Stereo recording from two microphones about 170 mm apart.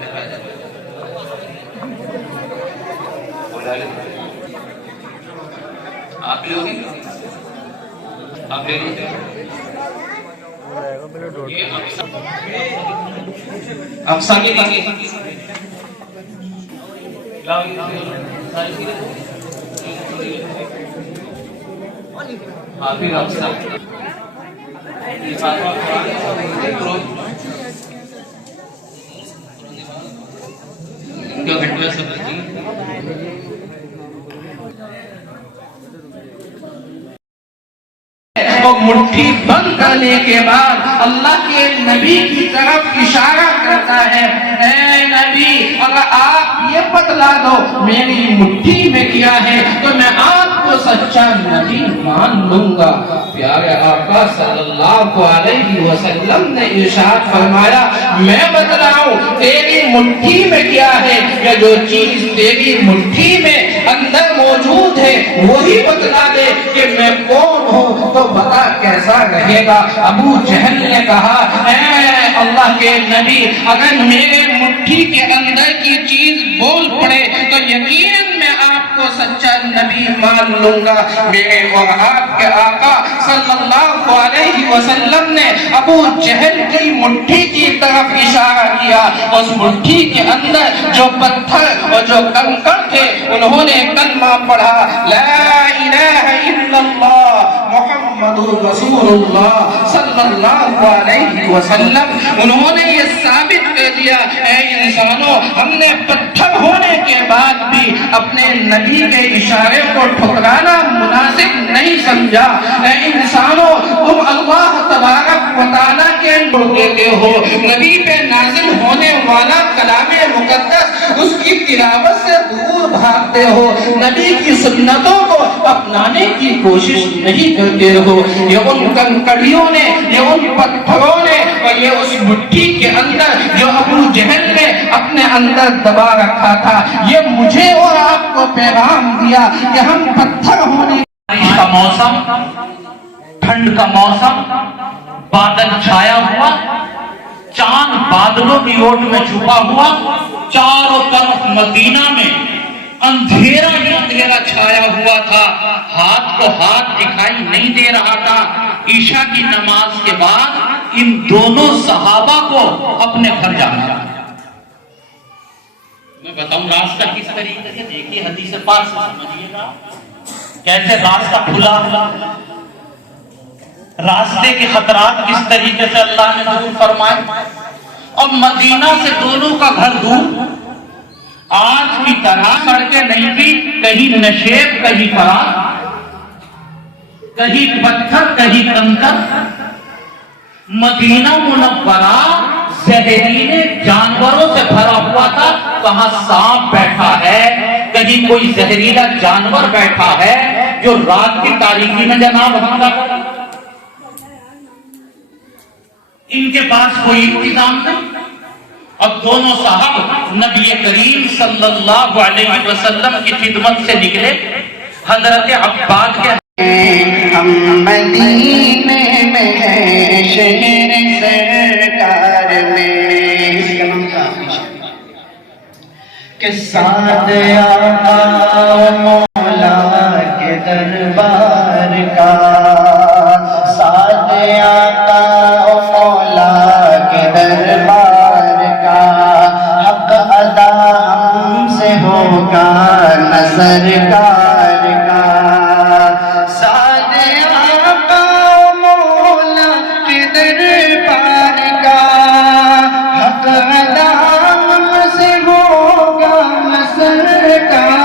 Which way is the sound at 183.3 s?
5° right (ahead or behind).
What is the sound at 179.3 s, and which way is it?
A woman's voice, 10° right (ahead or behind).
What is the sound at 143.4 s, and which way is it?
A man's voice, 20° right (ahead or behind).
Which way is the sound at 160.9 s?
65° right (ahead or behind).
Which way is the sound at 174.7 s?
5° right (ahead or behind).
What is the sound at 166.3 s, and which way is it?
A man's voice, 90° right.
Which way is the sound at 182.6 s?
20° right (ahead or behind).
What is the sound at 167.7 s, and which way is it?
Speech, 45° right (ahead or behind).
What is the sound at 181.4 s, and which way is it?
A man's voice, 40° right (ahead or behind).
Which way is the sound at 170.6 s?
30° right (ahead or behind).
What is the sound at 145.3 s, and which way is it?
A man's voice, centre (ahead or behind).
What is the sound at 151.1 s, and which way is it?
A man's voice, 45° right (ahead or behind).